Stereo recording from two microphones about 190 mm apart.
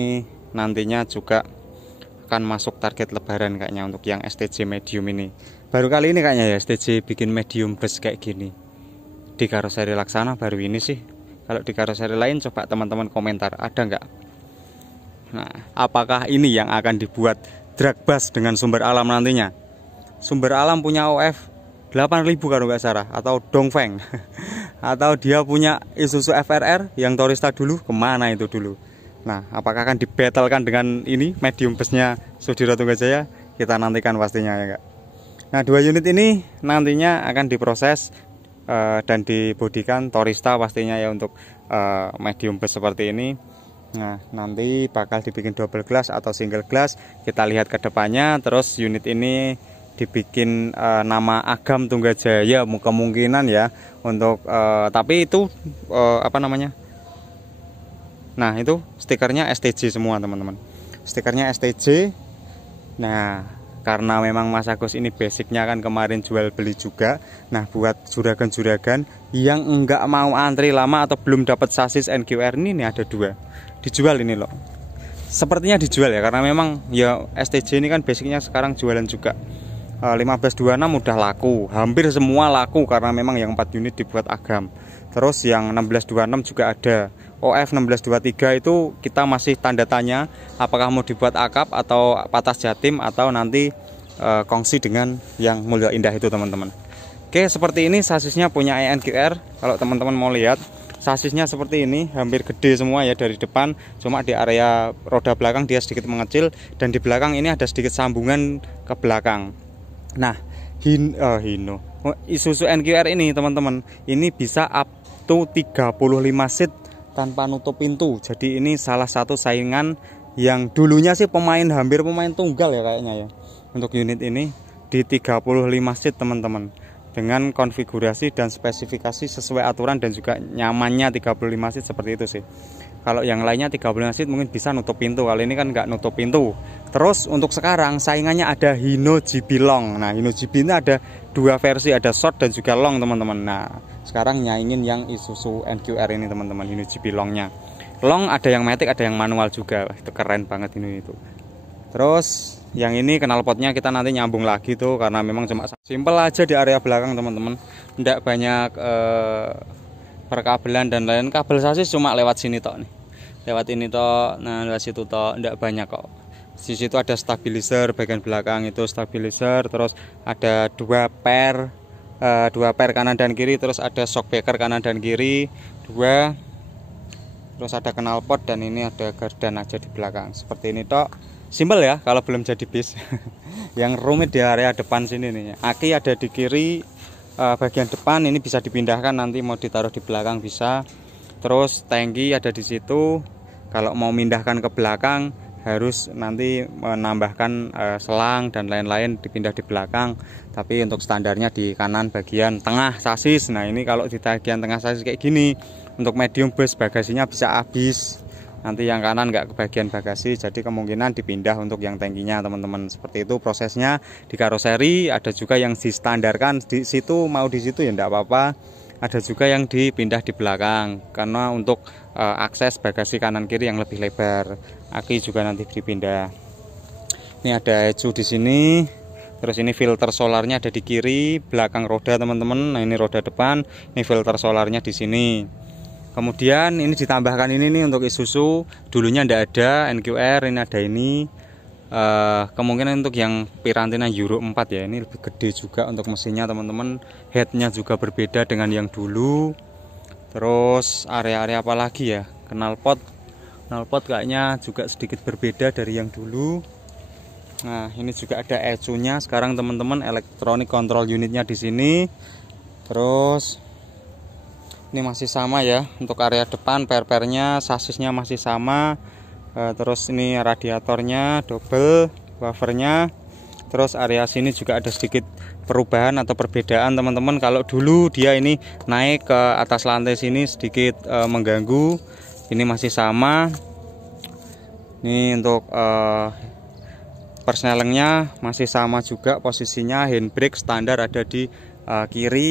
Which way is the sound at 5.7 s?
20° right (ahead or behind).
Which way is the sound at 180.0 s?
20° right (ahead or behind).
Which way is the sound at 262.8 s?
25° right (ahead or behind).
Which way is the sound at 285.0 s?
20° right (ahead or behind).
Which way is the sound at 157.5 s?
5° right (ahead or behind).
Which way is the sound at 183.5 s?
20° right (ahead or behind).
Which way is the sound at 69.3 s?
20° right (ahead or behind).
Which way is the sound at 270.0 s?
10° right (ahead or behind).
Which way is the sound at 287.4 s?
Centre (ahead or behind).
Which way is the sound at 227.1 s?
25° right (ahead or behind).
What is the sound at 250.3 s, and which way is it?
A man's voice, 5° right (ahead or behind).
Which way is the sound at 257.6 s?
5° right (ahead or behind).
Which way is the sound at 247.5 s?
10° right (ahead or behind).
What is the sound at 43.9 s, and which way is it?
Speech, 25° right (ahead or behind).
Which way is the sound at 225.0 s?
5° right (ahead or behind).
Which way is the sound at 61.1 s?
15° right (ahead or behind).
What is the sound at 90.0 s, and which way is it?
A man's voice, centre (ahead or behind).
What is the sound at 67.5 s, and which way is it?
Speech, 15° right (ahead or behind).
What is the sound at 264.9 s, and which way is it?
A man's voice, 20° right (ahead or behind).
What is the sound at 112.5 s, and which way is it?
A man's voice, 10° right (ahead or behind).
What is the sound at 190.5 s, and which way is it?
A man's voice, 5° right (ahead or behind).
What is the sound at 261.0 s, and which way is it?
Speech, 15° right (ahead or behind).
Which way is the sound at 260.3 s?
30° right (ahead or behind).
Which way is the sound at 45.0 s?
20° right (ahead or behind).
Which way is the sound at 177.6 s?
15° right (ahead or behind).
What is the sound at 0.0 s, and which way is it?
Speech, 15° right (ahead or behind).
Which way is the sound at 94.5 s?
15° left (ahead or behind).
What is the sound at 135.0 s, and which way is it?
A man's voice, 10° right (ahead or behind).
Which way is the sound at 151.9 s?
20° right (ahead or behind).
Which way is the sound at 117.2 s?
25° right (ahead or behind).